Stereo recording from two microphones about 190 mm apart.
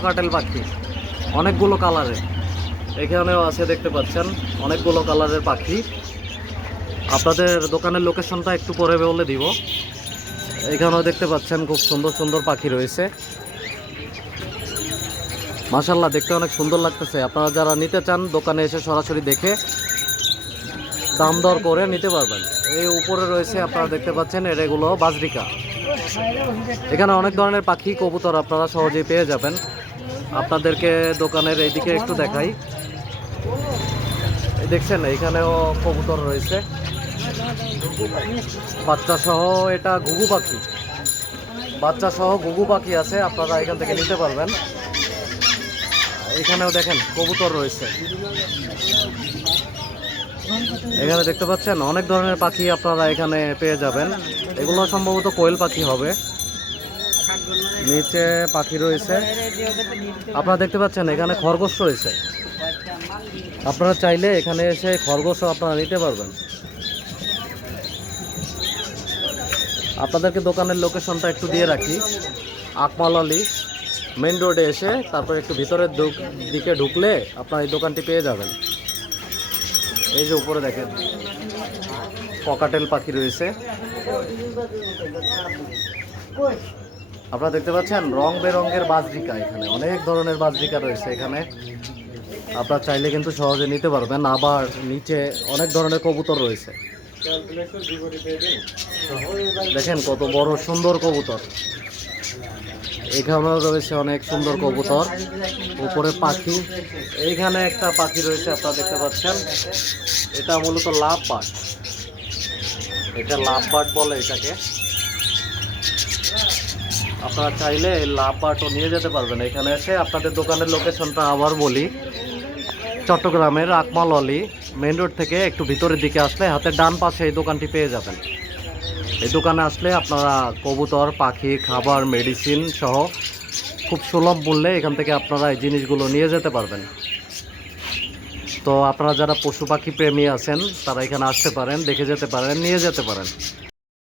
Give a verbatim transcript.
কাটেল পাখি অনেকগুলো কালারের, এখানেও আছে দেখতে পাচ্ছেন অনেকগুলো কালারের পাখি। আপনাদের দোকানের লোকেশনটা একটু পরে বলে দিব। এখানেও দেখতে পাচ্ছেন খুব সুন্দর সুন্দর পাখি রয়েছে, মাশাআল্লাহ দেখতে অনেক সুন্দর লাগতেছে। আপনারা যারা নিতে চান দোকানে এসে সরাসরি দেখে দাম দর করে নিতে পারবেন। এই উপরে রয়েছে আপনারা দেখতে পাচ্ছেন এগুলো বাজরিকা। এখানে অনেক ধরনের পাখি কবুতর আপনারা সহজেই পেয়ে যাবেন। আপনাদেরকে দোকানের এইদিকে একটু দেখাই, দেখছেন এখানেও কবুতর রয়েছে বাচ্চা সহ। এটা ঘুঘু পাখি, বাচ্চা সহ ঘুঘু পাখি আছে, আপনারা এখান থেকে নিতে পারবেন। এখানেও দেখেন কবুতর রয়েছে, এখানে দেখতে পাচ্ছেন অনেক ধরনের পাখি আপনারা এখানে পেয়ে যাবেন। এগুলো সম্ভবত কোয়েল পাখি হবে। নিচে পাখি রয়েছে, আপনারা দেখতে পাচ্ছেন এখানে খরগোশ রয়েছে। আপনারা চাইলে এখানে এসে খরগোশও আপনারা নিতে পারবেন। আপনাদেরকে দোকানের লোকেশনটা একটু দিয়ে রাখি। আকমাল আলী মেন রোডে এসে তারপর একটু ভিতরের দিকে ঢুকলে আপনারা এই দোকানটি পেয়ে যাবেন। এই যে উপরে দেখেন ককাটেল পাখি রয়েছে, আপনারা দেখতে পাচ্ছেন রং বেরঙের বাজরিকা। এখানে অনেক ধরনের বাজরিকা রয়েছে, এখানে আপনারা চাইলে কিন্তু সহজে নিতে পারবেন। আবার নিচে অনেক ধরনের কবুতর রয়েছে, দেখেন কত বড় সুন্দর কবুতর। এখানেও রয়েছে অনেক সুন্দর কবুতর, উপরে পাখি। এইখানে একটা পাখি রয়েছে আপনারা দেখতে পাচ্ছেন, এটা মূলত লাভ বার্ড, এটা লাভ বার্ড বলে এটাকে। আপনারা চাইলে লাভ বার্ডও নিয়ে যেতে পারবেন এখানে এসে। আপনাদের দোকানের লোকেশনটা আবার বলি, চট্টগ্রামের আকমাল আলী মেন রোড থেকে একটু ভিতরের দিকে আসলে হাতের ডান পাশে এই দোকানটি পেয়ে যাবেন। এই দোকানে আসলে আপনারা কবুতর, পাখি, খাবার, মেডিসিন সহ খুব সুলভ মূল্যে এখান থেকে আপনারা এই জিনিসগুলো নিয়ে যেতে পারবেন। তো আপনারা যারা পশু পাখি প্রেমী আছেন তারা এখানে আসতে পারেন, দেখে যেতে পারেন, নিয়ে যেতে পারেন।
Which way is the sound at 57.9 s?
15° left (ahead or behind).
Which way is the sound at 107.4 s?
5° left (ahead or behind).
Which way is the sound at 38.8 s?
10° left (ahead or behind).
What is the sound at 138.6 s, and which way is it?
Speech, 5° left (ahead or behind).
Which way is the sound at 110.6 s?
20° right (ahead or behind).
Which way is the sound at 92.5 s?
10° left (ahead or behind).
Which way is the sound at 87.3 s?
10° left (ahead or behind).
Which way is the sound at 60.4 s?
15° left (ahead or behind).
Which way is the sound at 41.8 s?
10° left (ahead or behind).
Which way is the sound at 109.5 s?
60° left (ahead or behind).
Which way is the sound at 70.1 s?
15° left (ahead or behind).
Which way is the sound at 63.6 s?
15° left (ahead or behind).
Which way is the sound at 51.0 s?
10° left (ahead or behind).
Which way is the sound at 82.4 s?
10° left (ahead or behind).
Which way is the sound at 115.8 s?
60° left (ahead or behind).